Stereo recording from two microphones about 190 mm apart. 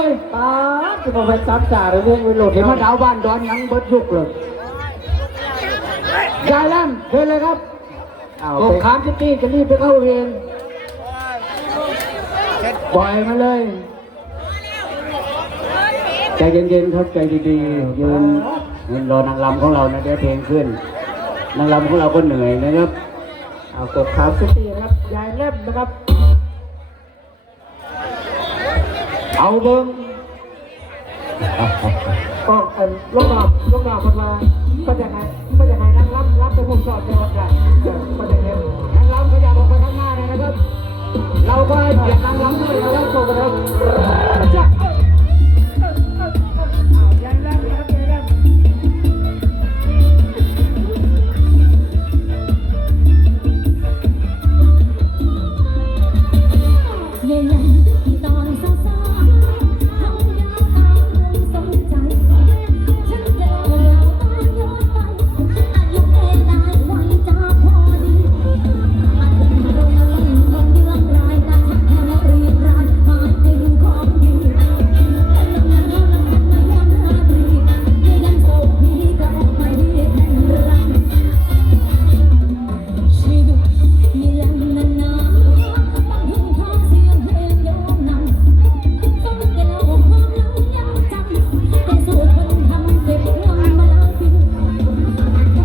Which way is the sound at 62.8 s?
35° right (ahead or behind).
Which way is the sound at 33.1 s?
30° right (ahead or behind).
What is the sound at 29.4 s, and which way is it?
Music, 30° right (ahead or behind).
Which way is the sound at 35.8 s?
30° right (ahead or behind).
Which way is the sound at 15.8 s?
55° left (ahead or behind).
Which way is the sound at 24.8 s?
30° right (ahead or behind).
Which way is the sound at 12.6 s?
25° right (ahead or behind).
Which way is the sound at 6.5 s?
20° right (ahead or behind).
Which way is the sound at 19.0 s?
30° right (ahead or behind).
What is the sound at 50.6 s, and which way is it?
Music, 40° right (ahead or behind).